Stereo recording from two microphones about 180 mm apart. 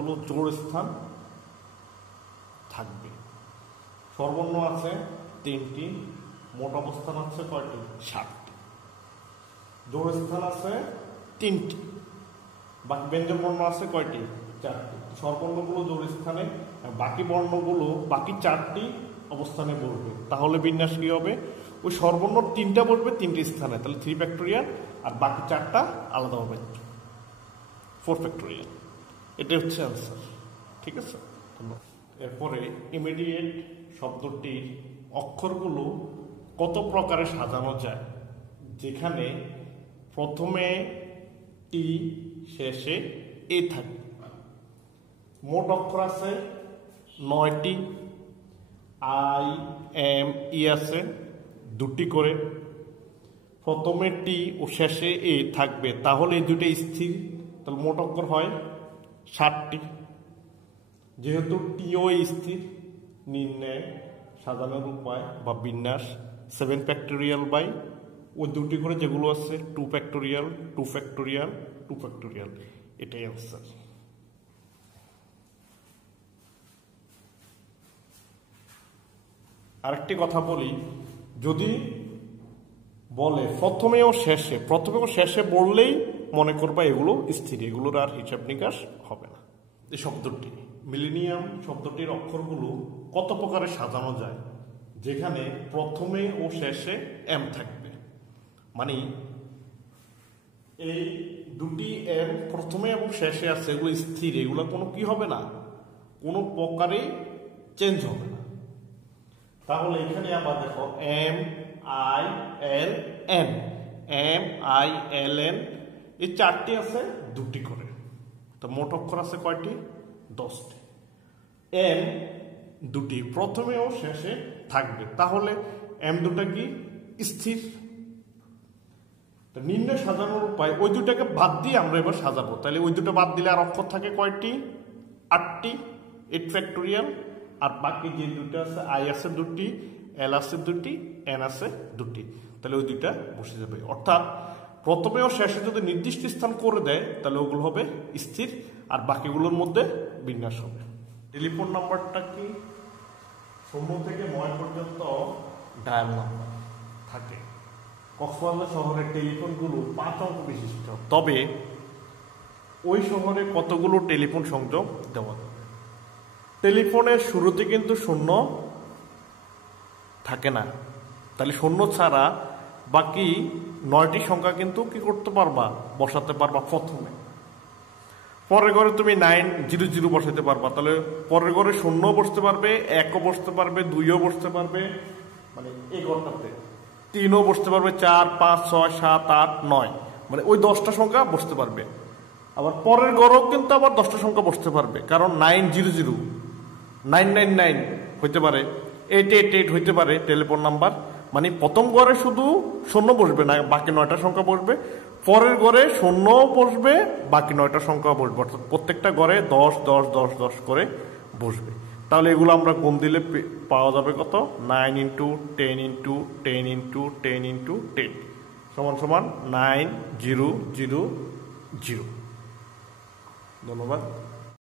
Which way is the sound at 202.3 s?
25° right (ahead or behind).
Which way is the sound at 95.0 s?
40° right (ahead or behind).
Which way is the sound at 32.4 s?
40° right (ahead or behind).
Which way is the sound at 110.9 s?
35° right (ahead or behind).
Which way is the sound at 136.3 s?
45° right (ahead or behind).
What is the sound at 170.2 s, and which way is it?
A man's voice, 35° right (ahead or behind).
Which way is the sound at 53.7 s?
35° right (ahead or behind).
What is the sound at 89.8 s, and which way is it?
A man's voice, 45° right (ahead or behind).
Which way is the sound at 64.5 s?
30° right (ahead or behind).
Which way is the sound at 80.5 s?
30° right (ahead or behind).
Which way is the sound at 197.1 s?
30° right (ahead or behind).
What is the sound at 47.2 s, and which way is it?
A man's voice, 40° right (ahead or behind).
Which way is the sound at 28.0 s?
45° right (ahead or behind).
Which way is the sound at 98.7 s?
45° right (ahead or behind).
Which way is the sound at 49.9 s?
45° right (ahead or behind).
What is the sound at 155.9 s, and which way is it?
A man's voice, 30° right (ahead or behind).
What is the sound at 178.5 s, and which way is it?
A man's voice, 35° right (ahead or behind).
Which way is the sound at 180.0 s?
35° right (ahead or behind).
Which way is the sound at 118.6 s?
45° right (ahead or behind).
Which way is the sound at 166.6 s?
30° right (ahead or behind).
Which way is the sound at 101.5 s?
25° right (ahead or behind).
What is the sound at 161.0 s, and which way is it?
A man's voice, 30° right (ahead or behind).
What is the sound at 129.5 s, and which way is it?
Speech, 40° right (ahead or behind).